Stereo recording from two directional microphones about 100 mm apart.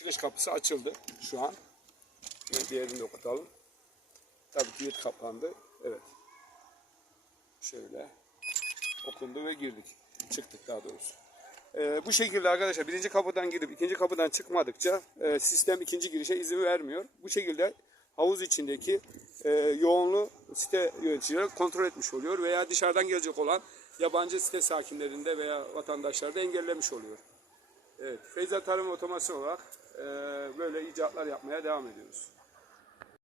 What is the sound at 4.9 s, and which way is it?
Speech, 45° left (ahead or behind).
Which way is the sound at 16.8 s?
25° left (ahead or behind).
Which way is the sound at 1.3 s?
40° left (ahead or behind).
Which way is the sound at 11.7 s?
35° left (ahead or behind).